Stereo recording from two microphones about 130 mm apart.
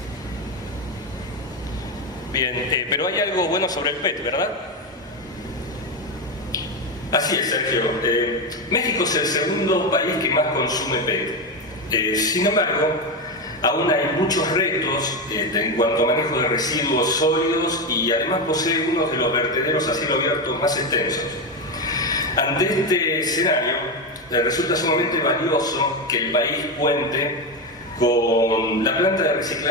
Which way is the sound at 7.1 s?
30° left (ahead or behind).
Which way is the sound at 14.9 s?
30° left (ahead or behind).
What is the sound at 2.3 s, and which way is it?
A man's voice, 30° left (ahead or behind).